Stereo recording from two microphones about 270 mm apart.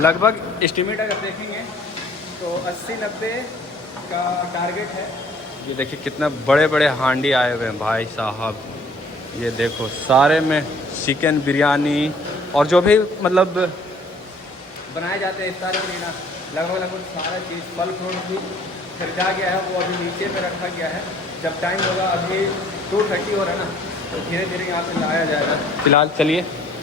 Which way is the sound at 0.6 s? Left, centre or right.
Left.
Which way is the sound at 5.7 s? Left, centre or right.
Centre.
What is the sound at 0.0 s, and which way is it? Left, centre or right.
A man's voice, centre.